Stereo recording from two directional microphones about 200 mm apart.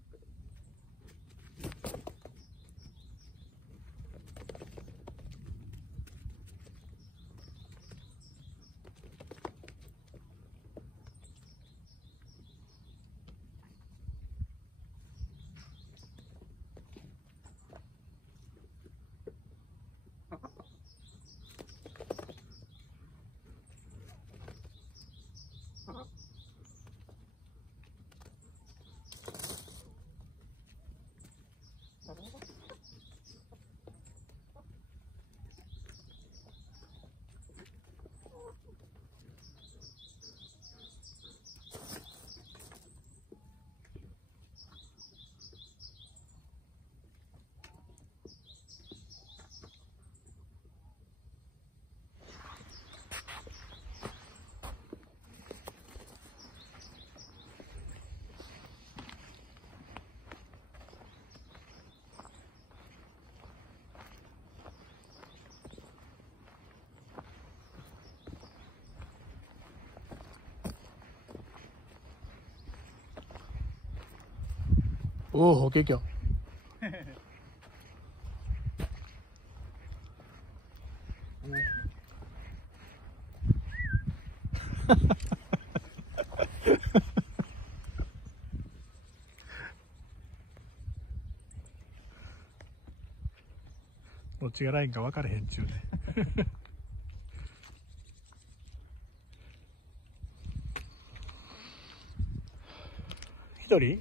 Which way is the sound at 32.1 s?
10° right (ahead or behind).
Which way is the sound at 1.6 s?
5° left (ahead or behind).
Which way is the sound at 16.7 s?
5° left (ahead or behind).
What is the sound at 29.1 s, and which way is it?
Bird flight, 15° right (ahead or behind).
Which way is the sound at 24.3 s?
5° left (ahead or behind).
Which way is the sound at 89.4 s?
15° right (ahead or behind).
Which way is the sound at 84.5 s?
30° right (ahead or behind).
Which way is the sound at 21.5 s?
5° right (ahead or behind).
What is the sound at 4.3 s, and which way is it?
Clip-clop, 5° left (ahead or behind).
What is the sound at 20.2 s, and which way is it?
Chicken, 10° right (ahead or behind).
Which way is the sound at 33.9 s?
5° left (ahead or behind).